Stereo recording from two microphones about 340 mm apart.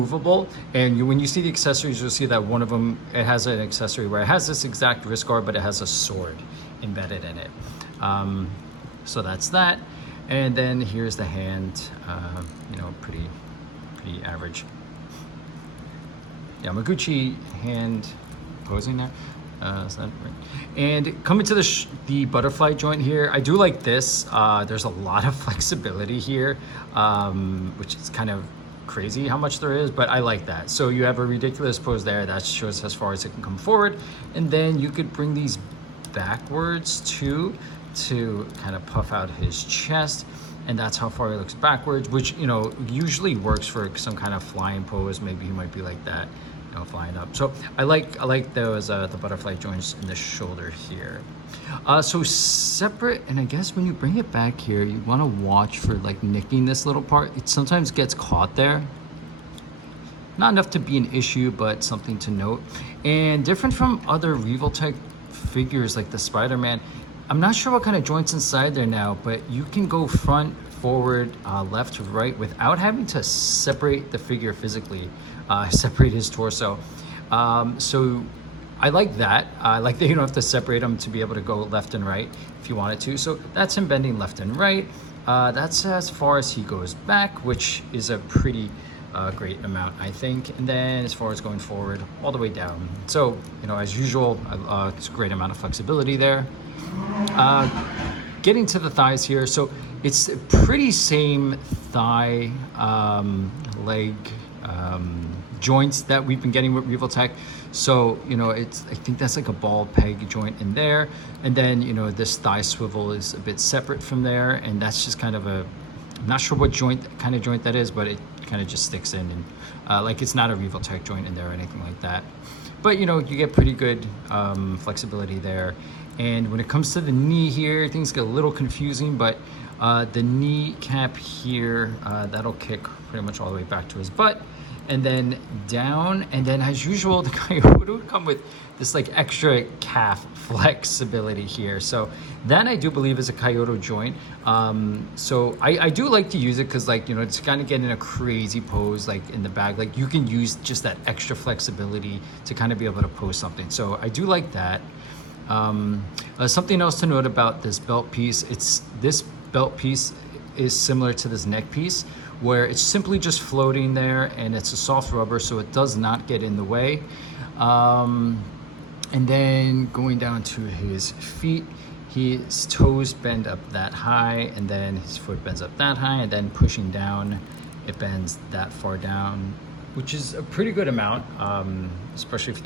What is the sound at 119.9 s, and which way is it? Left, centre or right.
Speech, right.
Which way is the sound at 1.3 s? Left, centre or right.
Right.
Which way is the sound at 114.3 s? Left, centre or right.
Right.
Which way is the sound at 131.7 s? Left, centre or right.
Right.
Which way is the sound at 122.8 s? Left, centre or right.
Right.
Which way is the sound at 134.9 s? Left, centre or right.
Right.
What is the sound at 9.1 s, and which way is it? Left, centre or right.
Speech, right.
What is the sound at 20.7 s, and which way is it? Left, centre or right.
Speech, right.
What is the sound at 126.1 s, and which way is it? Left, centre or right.
Speech, right.